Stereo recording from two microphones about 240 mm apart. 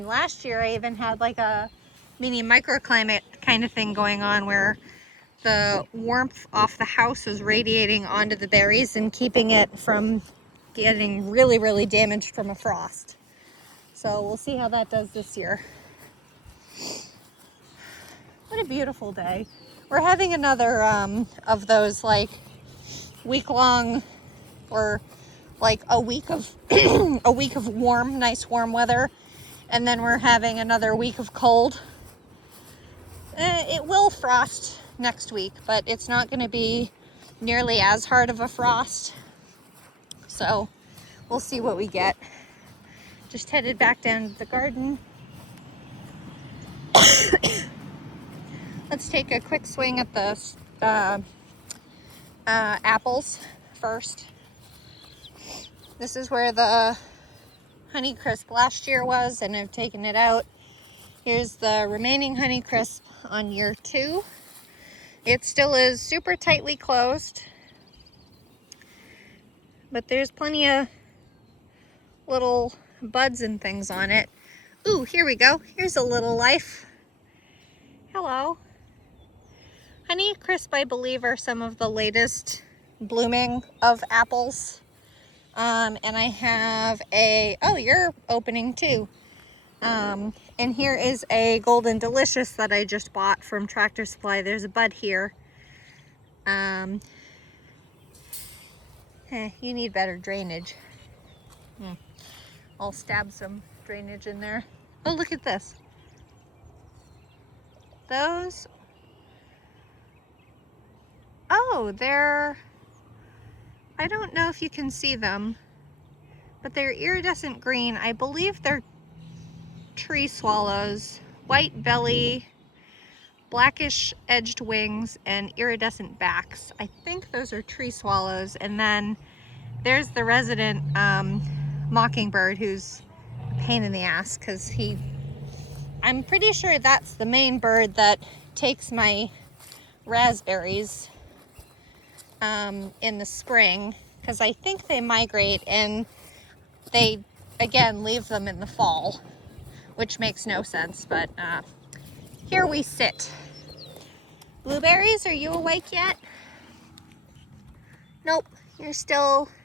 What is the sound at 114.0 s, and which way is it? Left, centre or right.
Duck, centre.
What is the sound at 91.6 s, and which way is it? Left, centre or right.
Speech, centre.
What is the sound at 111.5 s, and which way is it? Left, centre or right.
A woman's voice, centre.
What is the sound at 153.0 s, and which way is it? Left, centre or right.
Speech, centre.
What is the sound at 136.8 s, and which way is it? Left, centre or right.
Speech, right.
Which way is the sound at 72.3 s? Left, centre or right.
Centre.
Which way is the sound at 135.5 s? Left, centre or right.
Right.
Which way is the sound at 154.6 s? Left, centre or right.
Right.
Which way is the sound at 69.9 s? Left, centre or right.
Centre.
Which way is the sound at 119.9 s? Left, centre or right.
Centre.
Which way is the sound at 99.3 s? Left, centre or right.
Centre.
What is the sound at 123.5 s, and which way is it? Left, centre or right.
Speech, centre.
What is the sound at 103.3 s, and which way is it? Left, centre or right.
Speech, centre.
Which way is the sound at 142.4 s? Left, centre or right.
Centre.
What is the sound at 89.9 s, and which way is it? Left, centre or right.
Speech, right.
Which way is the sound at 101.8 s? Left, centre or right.
Centre.